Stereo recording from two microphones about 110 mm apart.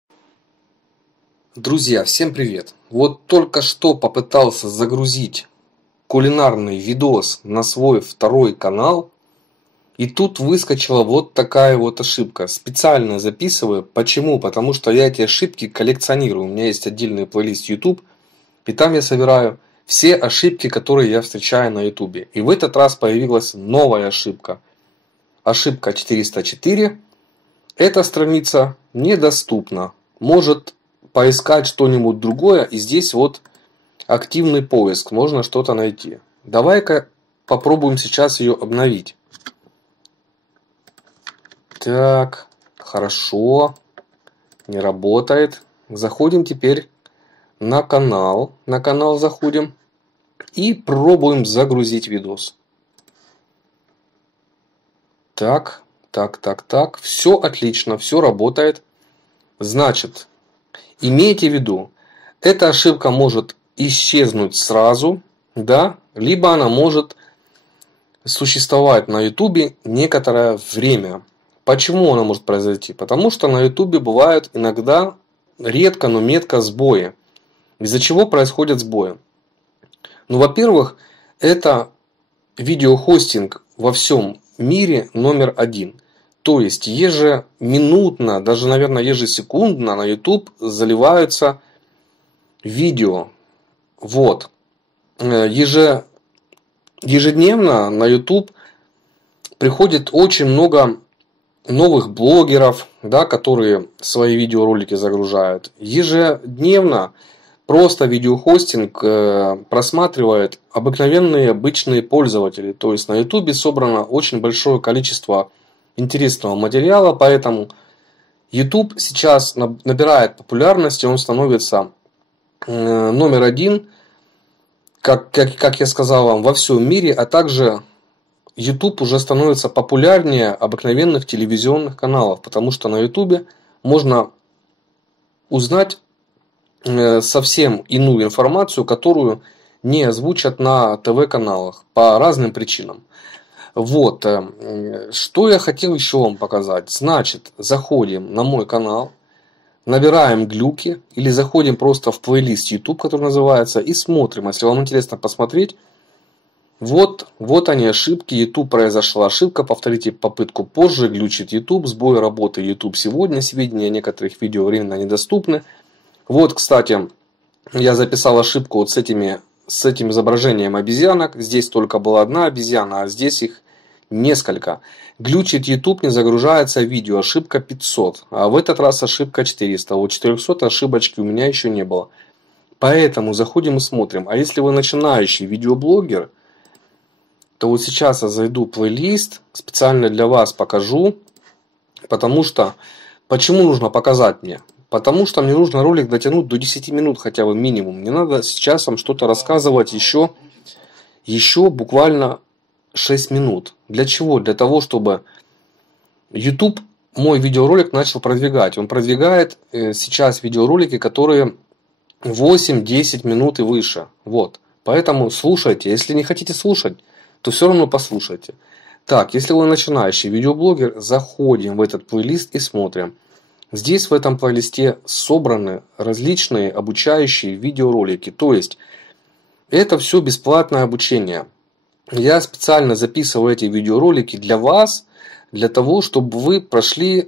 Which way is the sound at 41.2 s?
40° left (ahead or behind).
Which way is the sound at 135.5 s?
45° left (ahead or behind).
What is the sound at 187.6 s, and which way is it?
Speech, 45° left (ahead or behind).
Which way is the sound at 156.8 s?
45° left (ahead or behind).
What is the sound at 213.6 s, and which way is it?
Speech, 45° left (ahead or behind).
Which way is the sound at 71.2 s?
45° left (ahead or behind).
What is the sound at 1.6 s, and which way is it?
Speech, 45° left (ahead or behind).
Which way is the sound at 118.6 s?
45° left (ahead or behind).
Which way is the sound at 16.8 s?
50° left (ahead or behind).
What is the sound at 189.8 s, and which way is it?
Speech, 45° left (ahead or behind).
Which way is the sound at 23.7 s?
40° left (ahead or behind).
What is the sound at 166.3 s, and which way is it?
Speech, 45° left (ahead or behind).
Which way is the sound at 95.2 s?
45° left (ahead or behind).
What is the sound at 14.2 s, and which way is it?
Speech, 40° left (ahead or behind).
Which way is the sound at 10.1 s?
40° left (ahead or behind).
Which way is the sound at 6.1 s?
20° left (ahead or behind).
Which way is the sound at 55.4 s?
40° left (ahead or behind).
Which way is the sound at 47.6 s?
40° left (ahead or behind).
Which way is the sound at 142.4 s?
45° left (ahead or behind).